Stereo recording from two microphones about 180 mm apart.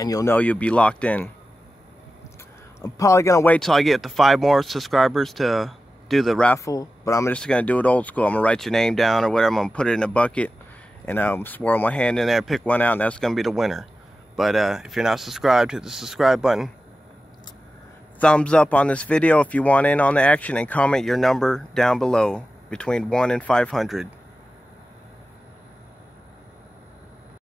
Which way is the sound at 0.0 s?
20° left (ahead or behind).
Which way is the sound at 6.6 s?
20° left (ahead or behind).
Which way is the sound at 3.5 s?
Centre (ahead or behind).